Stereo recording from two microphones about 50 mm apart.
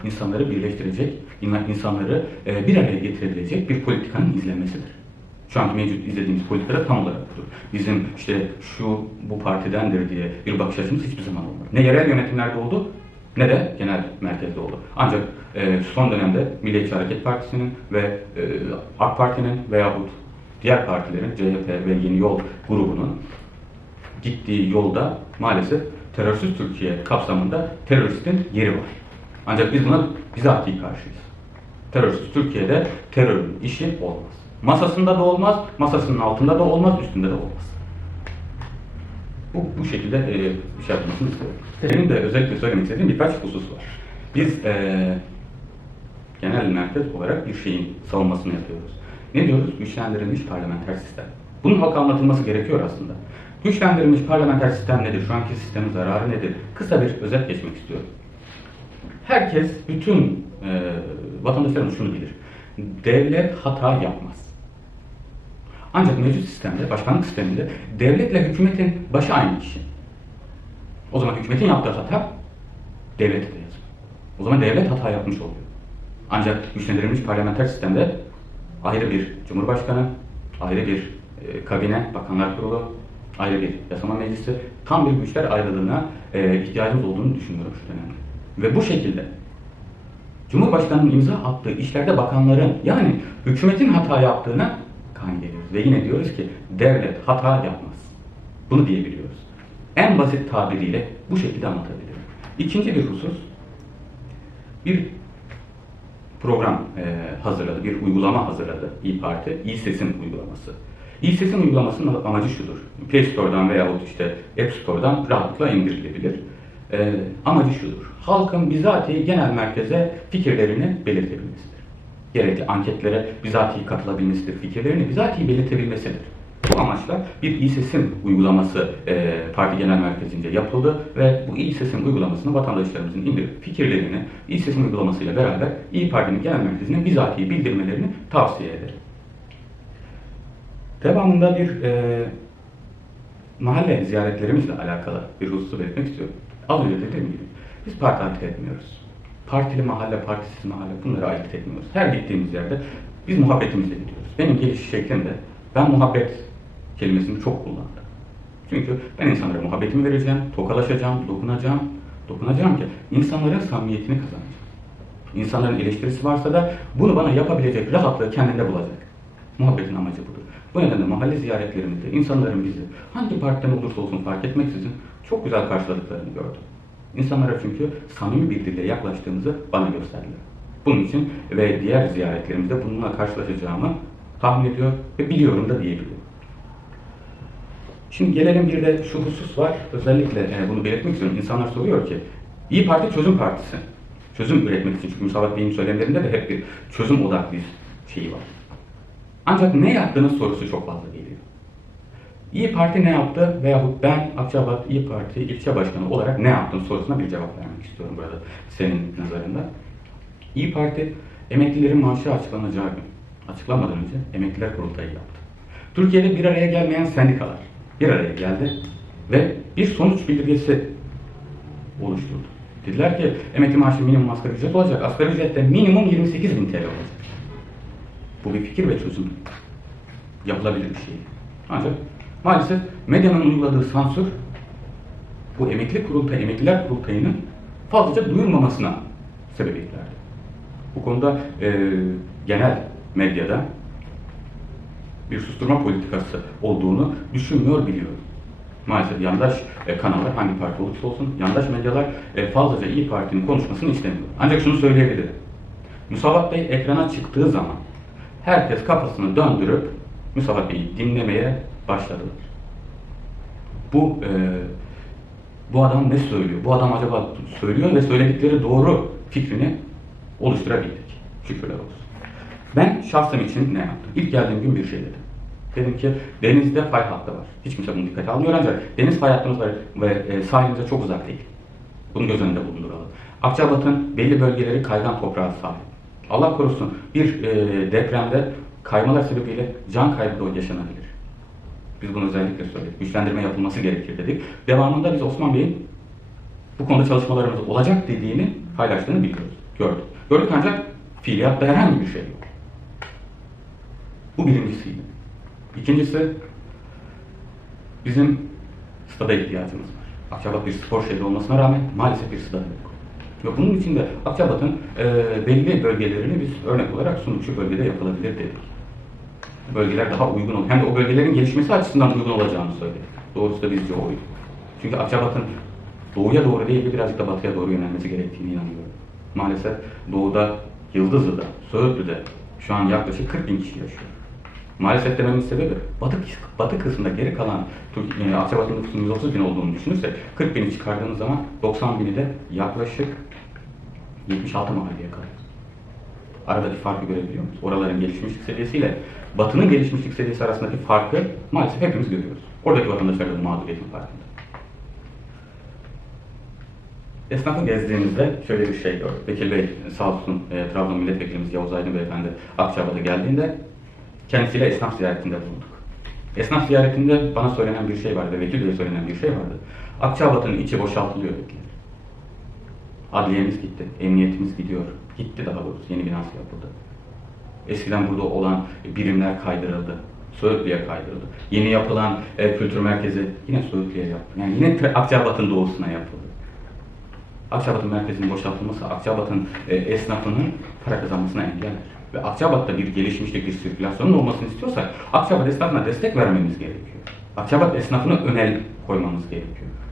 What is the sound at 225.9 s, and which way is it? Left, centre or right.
Speech, left.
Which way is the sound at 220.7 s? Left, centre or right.
Centre.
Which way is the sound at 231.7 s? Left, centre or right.
Centre.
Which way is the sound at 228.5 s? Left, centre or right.
Left.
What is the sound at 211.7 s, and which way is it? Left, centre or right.
Speech, left.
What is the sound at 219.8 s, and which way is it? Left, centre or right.
Speech, left.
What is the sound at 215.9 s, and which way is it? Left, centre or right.
A man's voice, centre.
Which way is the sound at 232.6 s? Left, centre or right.
Left.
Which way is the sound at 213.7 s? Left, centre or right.
Centre.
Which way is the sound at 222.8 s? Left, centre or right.
Centre.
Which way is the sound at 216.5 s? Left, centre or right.
Centre.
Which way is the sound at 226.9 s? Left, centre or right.
Right.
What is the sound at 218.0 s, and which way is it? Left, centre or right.
Speech, left.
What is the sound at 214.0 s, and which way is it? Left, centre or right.
A man's voice, centre.